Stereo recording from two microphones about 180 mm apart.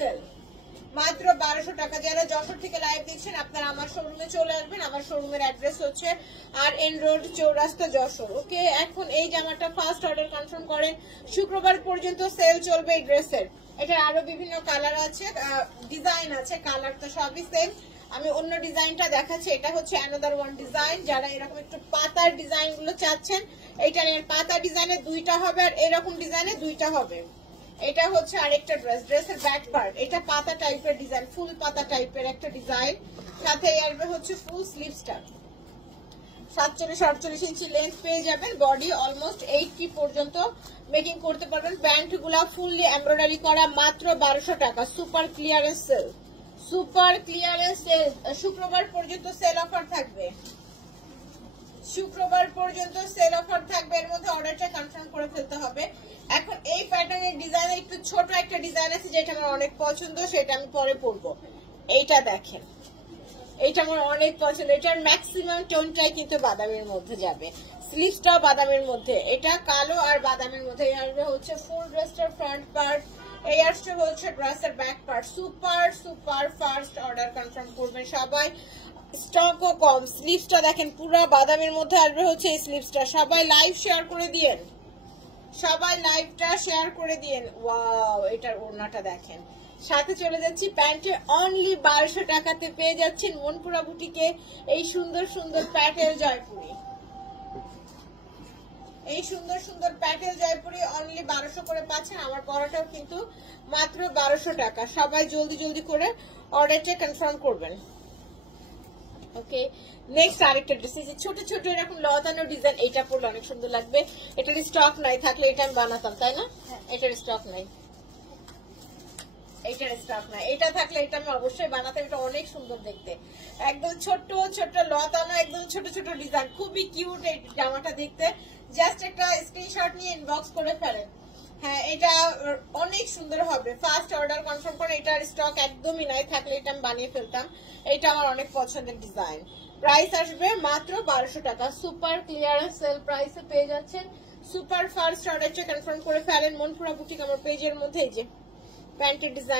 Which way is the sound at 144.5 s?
20° left (ahead or behind).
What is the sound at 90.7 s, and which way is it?
A woman's voice, 25° left (ahead or behind).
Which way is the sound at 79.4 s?
25° left (ahead or behind).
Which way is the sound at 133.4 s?
20° left (ahead or behind).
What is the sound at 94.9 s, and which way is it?
A woman's voice, 25° left (ahead or behind).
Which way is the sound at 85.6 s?
25° left (ahead or behind).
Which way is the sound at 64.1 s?
25° left (ahead or behind).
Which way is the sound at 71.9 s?
20° left (ahead or behind).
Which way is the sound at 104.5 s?
25° left (ahead or behind).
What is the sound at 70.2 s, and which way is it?
A woman's voice, 85° left.